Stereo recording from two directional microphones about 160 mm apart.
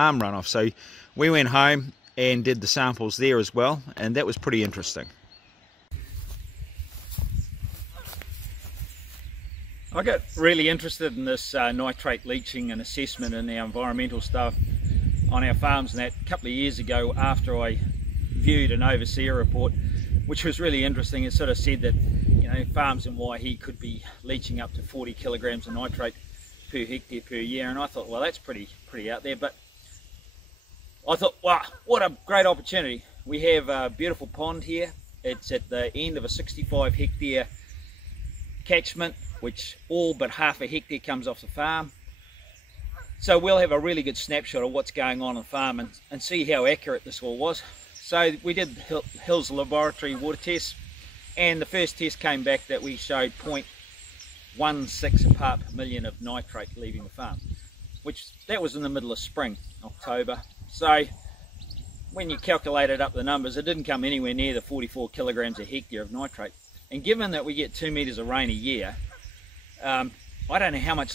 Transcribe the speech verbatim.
farm runoff. So we went home and did the samples there as well, and that was pretty interesting. I got really interested in this uh, nitrate leaching and assessment and our environmental stuff on our farms, and that a couple of years ago after I viewed an overseer report, which was really interesting. It sort of said that, you know, farms in Waihi could be leaching up to forty kilograms of nitrate per hectare per year, and I thought, well, that's pretty pretty out there. But I thought, wow, what a great opportunity. We have a beautiful pond here. It's at the end of a sixty-five hectare catchment, which all but half a hectare comes off the farm. So we'll have a really good snapshot of what's going on on the farm and, and see how accurate this all was. So we did Hills Laboratory water tests, and the first test came back that we showed zero point one six part per million of nitrate leaving the farm, which that was in the middle of spring, October. So when you calculated up the numbers, it didn't come anywhere near the forty-four kilograms a hectare of nitrate. And given that we get two metres of rain a year, um, I don't know how much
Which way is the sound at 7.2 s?
30° left (ahead or behind).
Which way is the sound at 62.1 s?
5° left (ahead or behind).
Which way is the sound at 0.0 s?
Centre (ahead or behind).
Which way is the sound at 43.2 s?
5° left (ahead or behind).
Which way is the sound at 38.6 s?
5° left (ahead or behind).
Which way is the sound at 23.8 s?
5° left (ahead or behind).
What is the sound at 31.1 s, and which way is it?
A man's voice, 5° left (ahead or behind).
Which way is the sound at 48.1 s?
5° left (ahead or behind).